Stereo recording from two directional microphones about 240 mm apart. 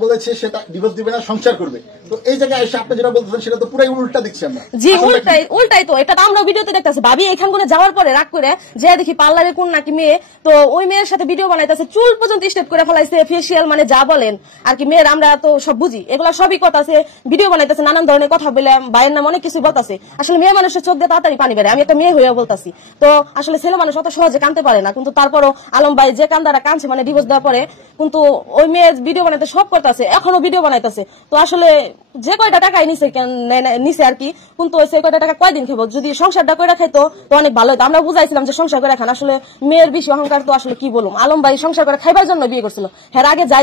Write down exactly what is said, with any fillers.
বলেছে সেটা ডিভোর্স দিবে না, সংসার করবে। তো এই জায়গায় এসে আপনি যেটা বলতেছেন সেটা তো পুরাই উল্টা দেখছি আমরা। জি উল্টাই উল্টাই তো এটা তো আমরা ভিডিওতে দেখতেছি। ভাবি এখান করে যাওয়ার পরে রাগ করে যে দেখি পার্লারে কোন নাকি মেয়ে, তো ওই মেয়ের সাথে ভিডিও বানাইতেছে, চুল পর্যন্ত স্টেপ করে ফেলাইছে, ফেসিয়াল মানে যা বলেন আর কি মেয়ের, আমরা তো সব বুঝি, এগুলা সবই কথা আছে, ভিডিও বানাইতেছে, নানান ধরনের কথা বলে ভাইয়ের নাম অনেক কিছু বলতেছে। আসলে মেয়ে মানুষের চোখ দিয়ে তাড়াতাড়ি পানি বেড়ে, আমি একটা মেয়ে হইয়া বলতেছি। তো আসলে ছেলে মানুষ অত সহজে কানতে পারে না, কিন্তু তারপরও আলম ভাই যে কান্দারা কানছে মানে ডিভোর্স দেওয়ার পরে, কিন্তু ওই মেয়ে ভিডিও বানাইতে সব করতেছে, এখনো ভিডিও বানাইতেছে। তো আসলে যে কয়টা টাকাই নিছে নিছে আর কি, কিন্তু সেই কয়টা টাকা কয়দিন খাবো, যদি সংসারটা করে খাইতো তো অনেক ভালো হতো। আমরা বুঝাইছিলাম যে সংসার করে খান, আসলে মেয়ের বেশি অহংকার, তো আসলে কি বলুম, আলম ভাই সংসার করে খাইবার জন্য বিয়ে করছিল, হ্যাঁ আগে যাই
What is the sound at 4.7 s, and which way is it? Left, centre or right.
A woman's voice, left.